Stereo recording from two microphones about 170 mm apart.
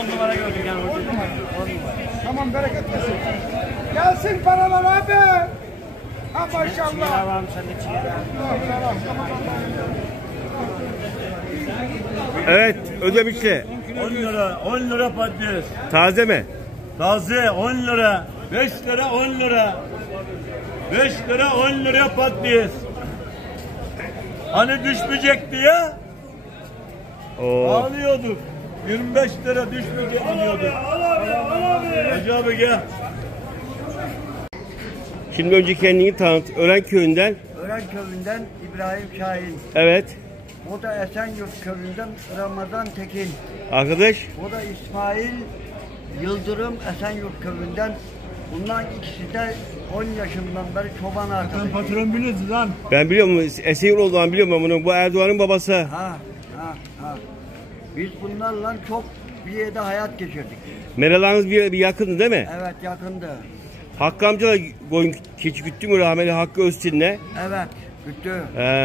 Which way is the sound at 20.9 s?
50° left (ahead or behind).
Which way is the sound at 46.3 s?
5° left (ahead or behind).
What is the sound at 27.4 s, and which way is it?
Speech, 15° right (ahead or behind).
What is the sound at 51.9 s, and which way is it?
A man's voice, 50° right (ahead or behind).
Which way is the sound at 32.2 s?
60° left (ahead or behind).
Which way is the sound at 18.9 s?
30° left (ahead or behind).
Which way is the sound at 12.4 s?
15° right (ahead or behind).